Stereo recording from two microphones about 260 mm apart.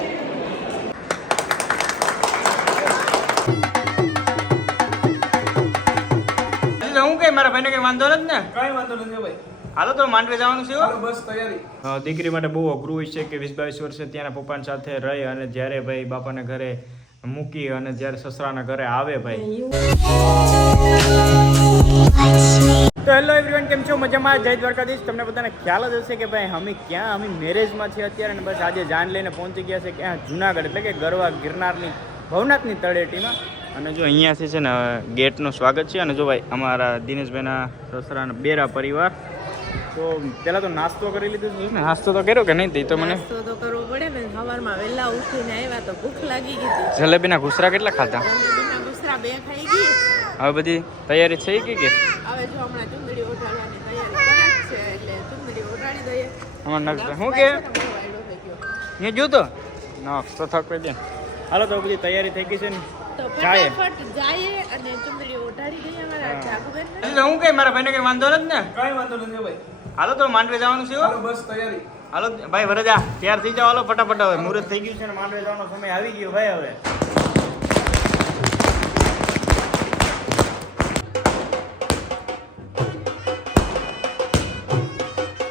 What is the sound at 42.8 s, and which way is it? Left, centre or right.
Speech, centre.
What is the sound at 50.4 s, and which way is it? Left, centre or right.
Speech, centre.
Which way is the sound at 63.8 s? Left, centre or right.
Right.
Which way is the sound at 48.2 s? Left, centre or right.
Centre.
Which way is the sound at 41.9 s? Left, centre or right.
Centre.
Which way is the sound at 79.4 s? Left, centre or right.
Centre.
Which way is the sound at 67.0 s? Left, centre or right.
Centre.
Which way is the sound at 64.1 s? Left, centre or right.
Right.